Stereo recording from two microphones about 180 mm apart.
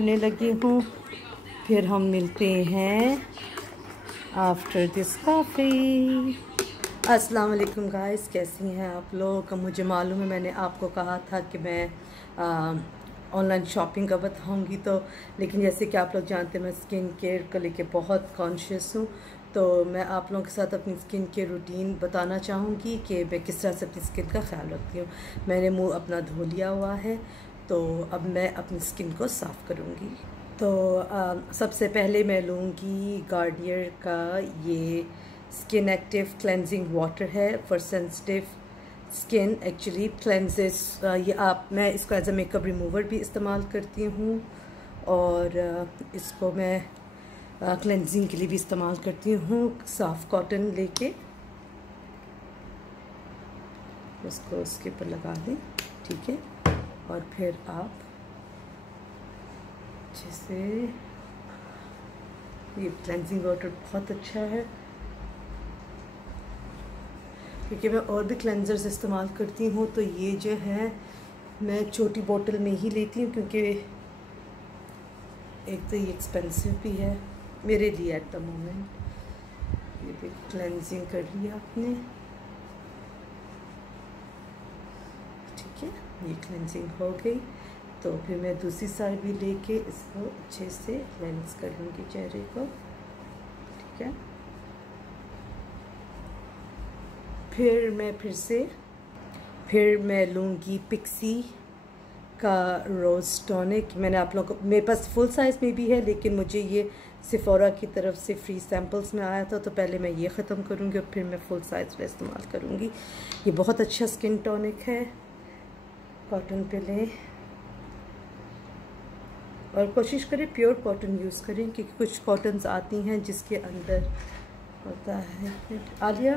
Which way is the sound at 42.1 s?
5° left (ahead or behind).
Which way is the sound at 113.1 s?
25° left (ahead or behind).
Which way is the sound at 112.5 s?
5° left (ahead or behind).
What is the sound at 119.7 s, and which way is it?
A woman's voice, 10° right (ahead or behind).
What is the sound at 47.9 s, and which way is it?
A woman's voice, 40° left (ahead or behind).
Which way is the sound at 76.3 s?
Centre (ahead or behind).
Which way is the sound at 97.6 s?
10° left (ahead or behind).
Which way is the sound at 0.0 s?
5° right (ahead or behind).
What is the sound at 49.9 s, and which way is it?
Speech, centre (ahead or behind).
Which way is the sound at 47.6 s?
25° left (ahead or behind).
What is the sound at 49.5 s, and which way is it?
A woman's voice, 10° left (ahead or behind).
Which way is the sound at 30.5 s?
5° left (ahead or behind).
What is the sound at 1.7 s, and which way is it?
Speech, 10° right (ahead or behind).